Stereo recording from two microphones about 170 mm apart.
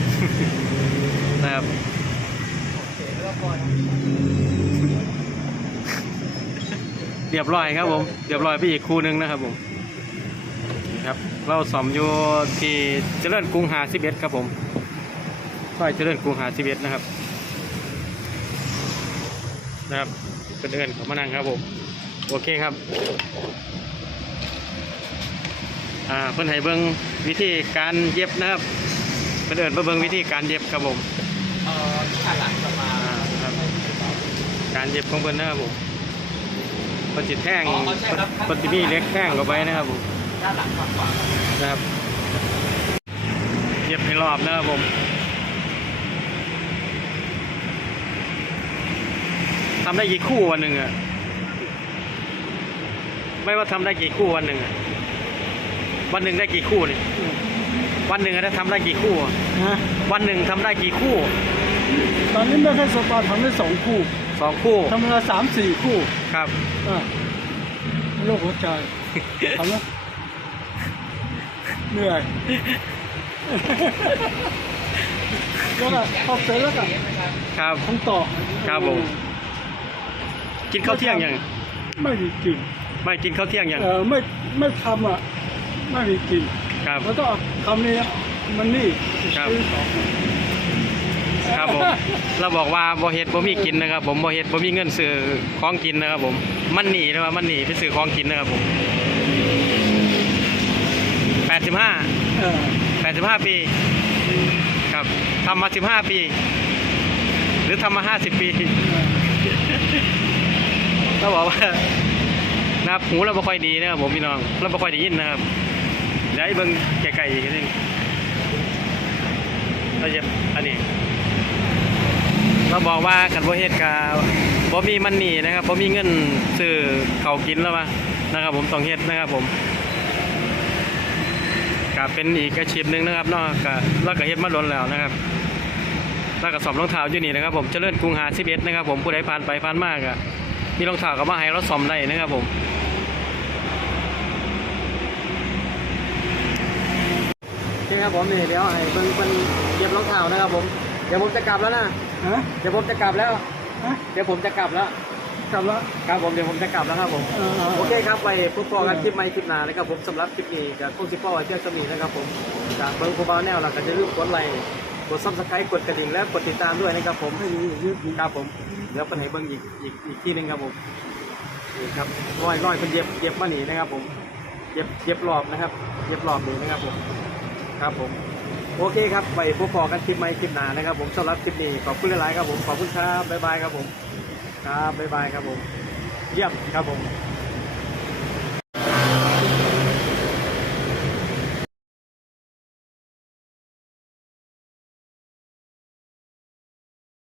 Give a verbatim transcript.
นะครับเรียบร้อยครับผมเรียบร้อยไปอีกคู่หนึ่งนะครับผมนี่ครับเราซ่อมอยู่ที่เจริญกรุงห้าสิบเอ็ดครับผมซอยเจริญกรุงห้าสิบเอ็ดนะครับนะครับเป็นเดินเขามานั่งครับผมโอเคครับอ่าเพิ่นให้เบิ่งวิธีการเย็บนะครับเป็นเดินมาเบิ่งวิธีการเย็บครับผมเอ่อที่ขาหลังจะมาครับการเย็บของเพิ่นนะครับผมเพิ่นจิตแท่งเพิ่นจิมีเล็กแท่งเข้าไปนะครับผมด้านหลังฝั่งขวานะครับเย็บให้รอบนะครับผมทำได้กี่คู่วันหนึ่งอะไม่ว่าทำได้กี่คู่วันหนึ่งอะวันหนึ่งได้กี่คู่นี่วันหนึ่งได้ทำได้กี่คู่วันหนึ่งทำได้กี่คู่ตอนนี้ไม่ใช่สปาทำได้สองคู่สองคู่ทำมาสามสี่คู่ครับอ่าโรคหัวใจทำแล้วเหนื่อยแล้วก็พอเสร็จแล้วก็ครับทั้งต่อครับผมกินข้าวเที่ยงยังไม่มีกินไม่กินข้าวเที่ยงยังเออไม่ไม่ทำอ่ะไม่มีกินครับแล้วก็คำนี้มันนี่ครับครับผมเราบอกว่าบ่เฮ็ดบ่มีกินนะครับผมบ่เฮ็ดบ่มีเงินซื้อของกินนะครับผมมันหนีนะครับมันหนีไปซื้อของกินนะครับผมแปดสิบห้าเออแปดสิบห้าปีครับทำมาสิบห้าปีหรือทำมาห้าสิบปีเราบอกว่านะครับหูเราไม่ค่อยดีนะครับผมพี่น้องเราไม่ค่อยได้ยินนะครับเดี๋ยวให้เบิ้งไกลๆอีกนิดนึงเราจะอันนี้เราบอกว่าขันโบเฮ็ดกับบ่มีมันนี่นะครับบ่มีเงินซื้อเขากินแล้วมานะครับผมต้องเฮ็ดนะครับผมก็เป็นอีกอาชีพหนึ่งนะครับเนาะก็เราก็เฮ็ดมาล้นแล้วนะครับเราก็สอบรองเท้าอยู่นี่นะครับผมเจริญกรุงห้าสิบเอ็ดนะครับผมผู้ใดผ่านไปผ่านมากอะมีรองเท้าก็มาให้เราซ่อมได้นะครับผมใช่ครับผมนี่เดี๋ยวให้เบิ่งเป็นเก็บรองเท้านะครับผมเดี๋ยวผมจะกลับแล้วนะเดี๋ยวผมจะกลับแล้วเดี๋ยวผมจะกลับแล้วกลับแล้วครับผมเดี๋ยวผมจะกลับแล้วครับผมโอเคครับไปพบกันคลิปใหม่คลิปหน้านะครับผมสำหรับคลิปนี้จะคงสิพ่อไว้เที่ยวจะมีนะครับผมจากเบิ่งผู้บ่าวแนวเราก็จะรีบกดไลค์กดซับสไครต์กดกระดิ่งและกดติดตามด้วยนะครับผมให้ยืดครับผมเดี๋ยวไปไหนเบิ้งอีกอีกอีกที่หนึ่งครับผมนี่ครับร้อยร้อยเป็นเย็บเย็บมาหนีนะครับผมเย็บเย็บรอบนะครับเย็บรอบนี้นะครับผมครับผมโอเคครับไปพบกันคลิปใหม่คลิปหน้านะครับผมสำหรับคลิปนี้ขอบคุณหลายๆครับผมขอบคุณครับบ๊ายบายครับผมครับบ๊ายบายครับผมเยี่ยมครับผม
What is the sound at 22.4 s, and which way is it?
Speech, 20° right (ahead or behind).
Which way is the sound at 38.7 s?
Centre (ahead or behind).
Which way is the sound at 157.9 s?
15° left (ahead or behind).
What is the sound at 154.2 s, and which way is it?
Speech, 10° left (ahead or behind).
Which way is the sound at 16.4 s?
5° left (ahead or behind).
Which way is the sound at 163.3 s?
20° left (ahead or behind).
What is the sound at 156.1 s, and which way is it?
Speech, 15° left (ahead or behind).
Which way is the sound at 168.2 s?
15° left (ahead or behind).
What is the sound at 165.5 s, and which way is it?
Speech, 15° left (ahead or behind).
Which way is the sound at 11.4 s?
Centre (ahead or behind).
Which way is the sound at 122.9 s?
Centre (ahead or behind).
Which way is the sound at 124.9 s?
5° left (ahead or behind).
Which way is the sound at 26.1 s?
5° right (ahead or behind).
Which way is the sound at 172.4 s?
20° left (ahead or behind).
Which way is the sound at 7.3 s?
5° right (ahead or behind).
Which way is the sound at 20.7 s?
10° right (ahead or behind).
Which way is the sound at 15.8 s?
10° right (ahead or behind).